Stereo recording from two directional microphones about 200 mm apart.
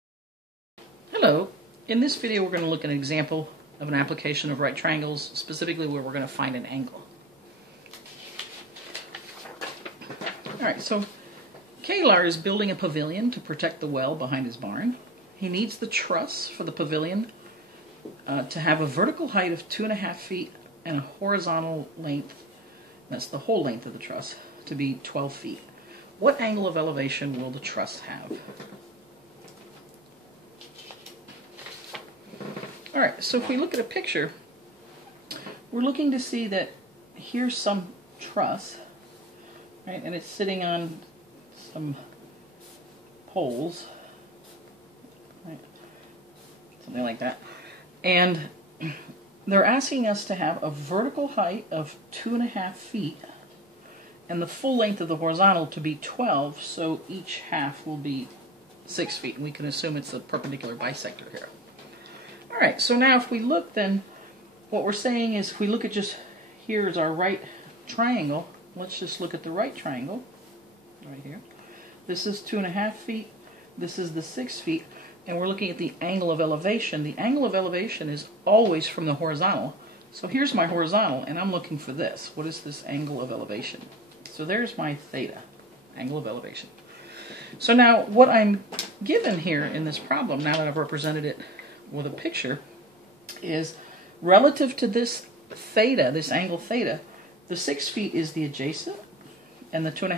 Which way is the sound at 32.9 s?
50° right (ahead or behind).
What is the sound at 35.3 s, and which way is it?
Speech, 40° right (ahead or behind).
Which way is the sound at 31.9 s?
Centre (ahead or behind).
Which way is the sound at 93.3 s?
40° right (ahead or behind).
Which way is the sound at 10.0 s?
50° right (ahead or behind).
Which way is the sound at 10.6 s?
45° right (ahead or behind).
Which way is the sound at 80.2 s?
50° right (ahead or behind).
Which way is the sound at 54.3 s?
45° right (ahead or behind).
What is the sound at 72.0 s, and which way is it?
Speech, 45° right (ahead or behind).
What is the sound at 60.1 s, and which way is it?
Speech, 55° right (ahead or behind).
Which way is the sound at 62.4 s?
55° right (ahead or behind).